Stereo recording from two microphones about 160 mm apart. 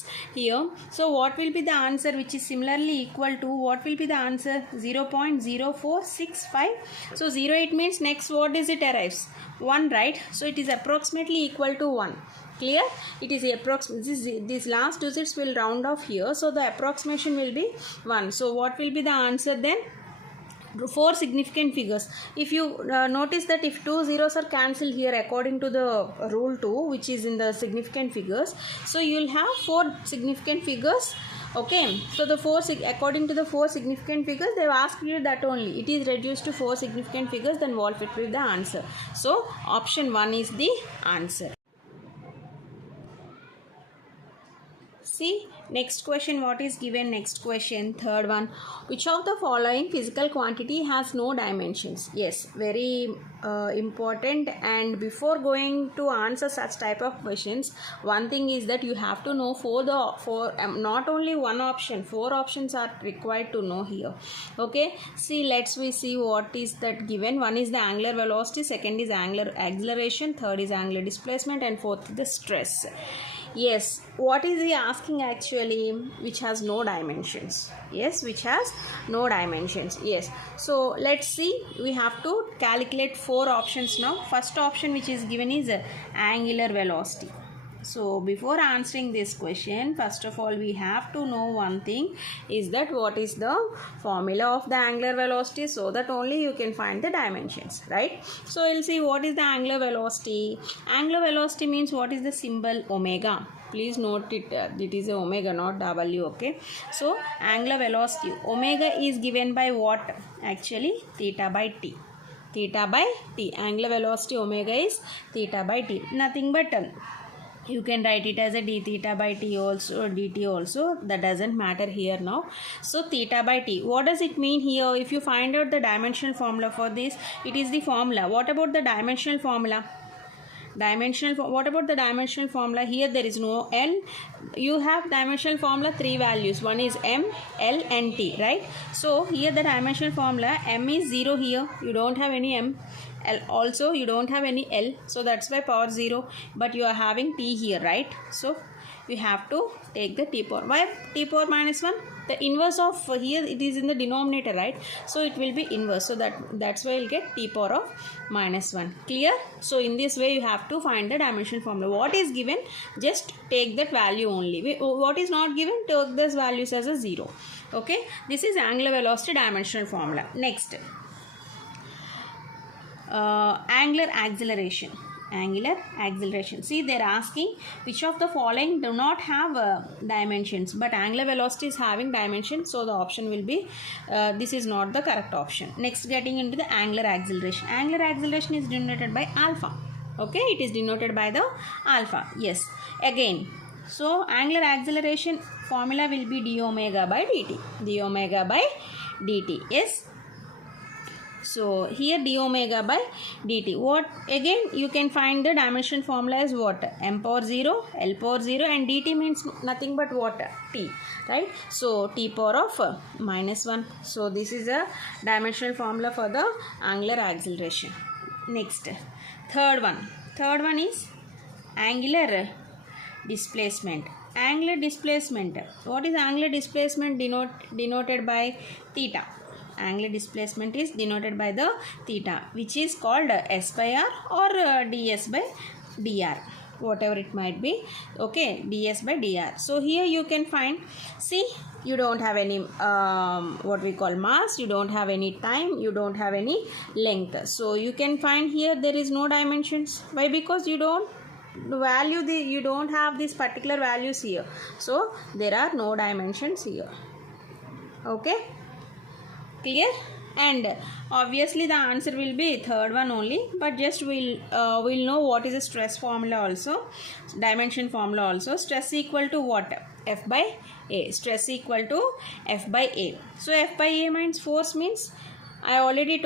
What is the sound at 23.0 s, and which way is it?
A woman's voice, 15° left (ahead or behind).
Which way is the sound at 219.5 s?
45° left (ahead or behind).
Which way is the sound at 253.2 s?
15° left (ahead or behind).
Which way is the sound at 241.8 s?
25° left (ahead or behind).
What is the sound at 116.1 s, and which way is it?
A woman's voice, 50° left (ahead or behind).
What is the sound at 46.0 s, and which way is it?
A woman's voice, 60° left (ahead or behind).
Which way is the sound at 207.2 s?
40° left (ahead or behind).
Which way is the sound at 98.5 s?
35° left (ahead or behind).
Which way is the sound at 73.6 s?
25° left (ahead or behind).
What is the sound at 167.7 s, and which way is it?
A woman's voice, 55° left (ahead or behind).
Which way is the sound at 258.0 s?
20° left (ahead or behind).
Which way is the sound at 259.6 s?
35° left (ahead or behind).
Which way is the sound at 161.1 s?
45° left (ahead or behind).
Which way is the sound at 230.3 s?
50° left (ahead or behind).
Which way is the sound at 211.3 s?
30° left (ahead or behind).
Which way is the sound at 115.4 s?
35° left (ahead or behind).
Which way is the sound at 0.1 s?
45° left (ahead or behind).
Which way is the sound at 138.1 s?
45° left (ahead or behind).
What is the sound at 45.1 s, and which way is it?
A woman's voice, 35° left (ahead or behind).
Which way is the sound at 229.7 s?
45° left (ahead or behind).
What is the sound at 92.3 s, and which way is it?
A woman's voice, 40° left (ahead or behind).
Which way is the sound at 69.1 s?
40° left (ahead or behind).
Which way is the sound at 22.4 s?
15° left (ahead or behind).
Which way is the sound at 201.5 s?
50° left (ahead or behind).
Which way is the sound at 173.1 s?
45° left (ahead or behind).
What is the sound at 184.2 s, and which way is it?
Speech, 45° left (ahead or behind).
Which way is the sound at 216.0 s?
25° left (ahead or behind).